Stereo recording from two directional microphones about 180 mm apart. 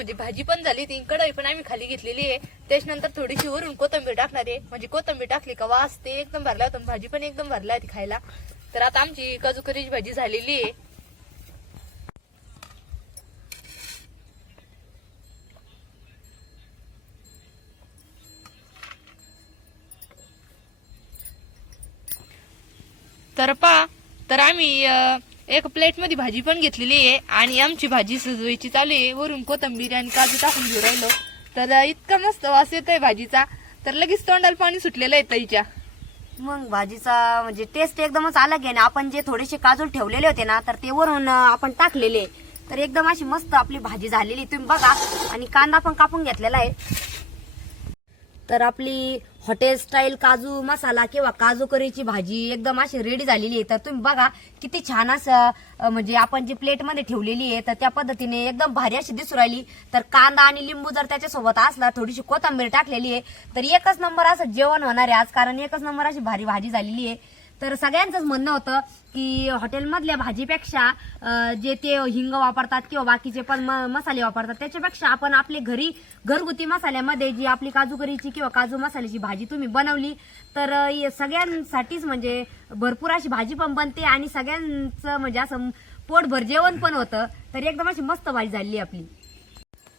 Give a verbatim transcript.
म्हणजे भाजी पण झाली, ती कढई पण आम्ही खाली घेतलेली आहे. त्याच्यानंतर थोडीशी वरून कोथिंबीर टाकणार आहे, म्हणजे कोथिंबीर टाकली का वास ते एकदम भरला होता, भाजी पण एकदम भरला होती खायला. तर आता आमची काजूकरीची भाजी झालेली आहे. तर पा तर आम्ही एक प्लेट मध्ये भाजी पण घेतलेली आहे आणि आमची भाजी शिजवायची चालू आहे. वरून कोथिंबीर आणि काजू टाकून घेऊ राहिलो. तर इतका मस्त वास येतोय भाजीचा, तर लगेच तोंडाला पाणी सुटलेलं आहे ताईच्या. मग भाजीचा म्हणजे टेस्ट एकदमच अलग आहे ना. आपण जे थोडेसे काजू ठेवलेले होते ना, तर ते वरून आपण टाकलेले, तर एकदम अशी मस्त आपली भाजी झालेली तुम्ही बघा. आणि कांदा पण कापून घेतलेला आहे. तर आपली हॉटेल स्टाईल काजू मसाला किंवा काजू करीची भाजी एकदम अशी रेडी झालेली आहे. तर तुम्ही बघा किती छान असं म्हणजे आपण जी प्लेट मध्ये ठेवलेली आहे, तर त्या पद्धतीने एकदम भारी अशी दिसू राहिली. तर कांदा आणि लिंबू जर त्याच्यासोबत असला, थोडीशी कोथिंबीर टाकलेली आहे, तर एकच नंबर असं जेवण होणार आहे आज, कारण एकच नंबर अशी भारी भाजी झालेली आहे. तर सगळ्यांचंच म्हणणं होतं की हॉटेलमधल्या भाजीपेक्षा जे ते हिंग वापरतात किंवा बाकीचे पण मसाले वापरतात, त्याच्यापेक्षा आपण आपले घरी घरगुती मसाल्यामध्ये जी आपली काजू करीची किंवा काजू मसाल्याची भाजी तुम्ही बनवली, तर सगळ्यांसाठीच म्हणजे भरपूर अशी भाजी पण बनते आणि सगळ्यांचं म्हणजे असं पोटभर जेवण पण होतं. तर एकदम अशी मस्त भाजी झाली आपली.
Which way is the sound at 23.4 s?
35° right (ahead or behind).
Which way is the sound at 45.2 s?
5° right (ahead or behind).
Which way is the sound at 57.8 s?
20° left (ahead or behind).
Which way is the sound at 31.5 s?
45° right (ahead or behind).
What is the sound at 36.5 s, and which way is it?
Speech, centre (ahead or behind).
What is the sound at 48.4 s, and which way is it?
A woman's voice, 30° left (ahead or behind).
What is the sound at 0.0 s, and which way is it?
A woman's voice, 55° right (ahead or behind).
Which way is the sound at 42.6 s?
5° right (ahead or behind).